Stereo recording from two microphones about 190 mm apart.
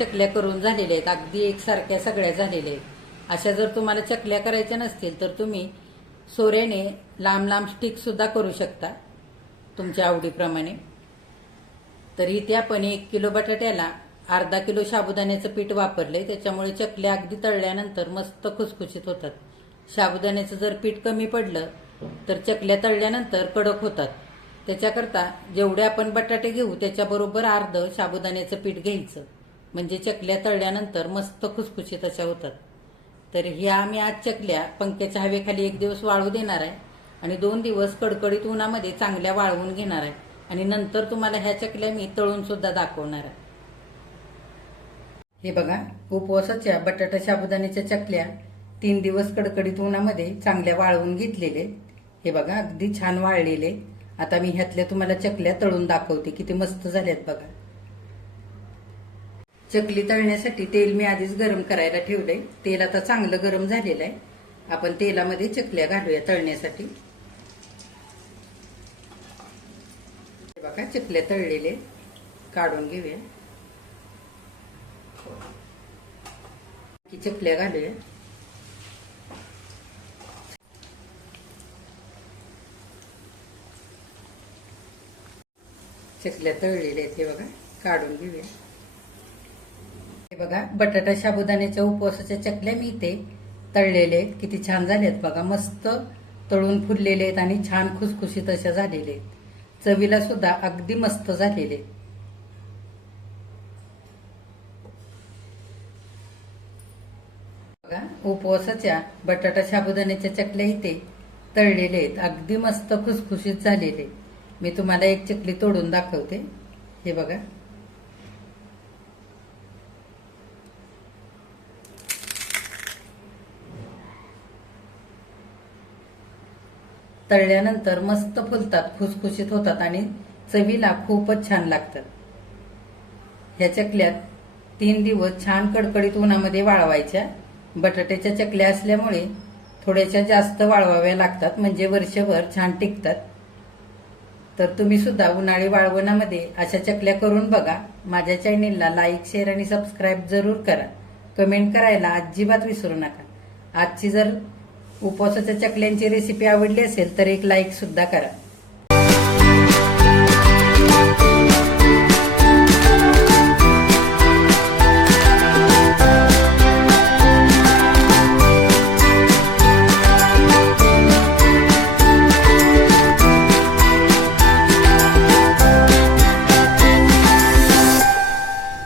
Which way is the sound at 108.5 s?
55° left (ahead or behind).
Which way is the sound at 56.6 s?
50° left (ahead or behind).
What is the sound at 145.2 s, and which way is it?
A woman's voice, 55° left (ahead or behind).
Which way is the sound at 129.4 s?
55° left (ahead or behind).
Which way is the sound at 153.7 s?
50° left (ahead or behind).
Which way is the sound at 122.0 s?
Centre (ahead or behind).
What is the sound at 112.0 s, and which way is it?
A woman's voice, 50° left (ahead or behind).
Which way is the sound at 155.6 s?
55° left (ahead or behind).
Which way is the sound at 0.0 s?
25° left (ahead or behind).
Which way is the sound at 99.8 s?
50° left (ahead or behind).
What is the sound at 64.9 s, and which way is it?
Speech, 55° left (ahead or behind).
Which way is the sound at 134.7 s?
50° left (ahead or behind).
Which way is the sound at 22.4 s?
30° left (ahead or behind).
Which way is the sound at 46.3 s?
50° left (ahead or behind).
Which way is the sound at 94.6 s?
50° left (ahead or behind).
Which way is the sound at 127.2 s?
55° left (ahead or behind).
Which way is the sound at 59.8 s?
45° left (ahead or behind).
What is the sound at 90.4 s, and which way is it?
Speech, 50° left (ahead or behind).